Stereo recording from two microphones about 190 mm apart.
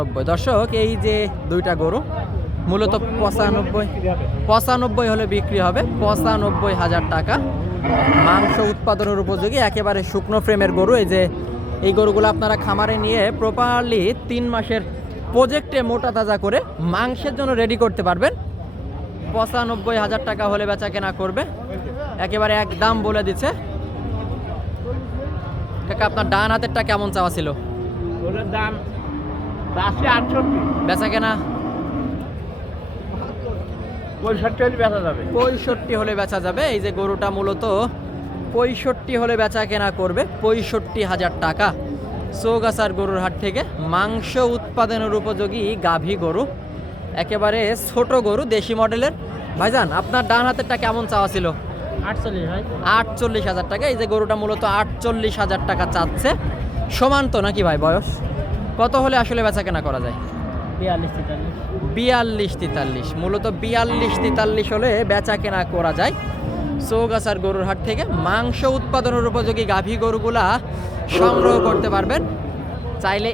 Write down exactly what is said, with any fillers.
দর্শক এই যে দুইটা গরু মূলত পঁচানব্বই পঁচানব্বই হলে বিক্রি হবে, পঁচানব্বই হাজার টাকা। মাংস উৎপাদনের উপযোগী একেবারে শুকনো ফ্রেমের গরু। এই যে এই গরুগুলো আপনারা খামারে নিয়ে প্রপারলি তিন মাসের প্রজেক্টে মোটা তাজা করে মাংসের জন্য রেডি করতে পারবেন। পঁচানব্বই হাজার টাকা হলে বেচা কেনা করবে, একেবারে এক দাম বলে দিচ্ছে। কাকা আপনার ডান হাতেরটা কেমন চাওয়া ছিল? দাম বেচা কেনা পঁয়ষট্টি হলে বেচা যাবে। এই যে গরুটা মূলত পঁয়ষট্টি হলে বেচা কেনা করবে, পঁয়ষট্টি হাজার টাকা। চৌগাছার গরুর হাট থেকে মাংস উৎপাদনের উপযোগী গাভী গরু, একেবারে ছোট গরু, দেশি মডেলের। ভাইজান আপনার ডান হাতেরটা কেমন চাওয়া ছিল? আটচল্লিশ আটচল্লিশ হাজার টাকা। এই যে গরুটা মূলত আটচল্লিশ হাজার টাকা চাচ্ছে। সমান তো নাকি ভাই বয়স? কত হলে আসলে বেচা কেনা করা যায়? বিয়াল্লিশ তেতাল্লিশ বিয়াল্লিশ তেতাল্লিশ মূলত বিয়াল্লিশ তেতাল্লিশ হলে বেচা কেনা করা যায়। চৌগাছার গরুর হাট থেকে মাংস উৎপাদনের উপযোগী গাভী গরুগুলা সংগ্রহ করতে পারবেন চাইলে।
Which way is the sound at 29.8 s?
5° left (ahead or behind).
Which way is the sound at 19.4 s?
5° left (ahead or behind).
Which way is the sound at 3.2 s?
15° left (ahead or behind).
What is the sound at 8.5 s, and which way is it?
Speech, 15° left (ahead or behind).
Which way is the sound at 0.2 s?
5° left (ahead or behind).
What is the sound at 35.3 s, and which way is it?
Speech, 15° left (ahead or behind).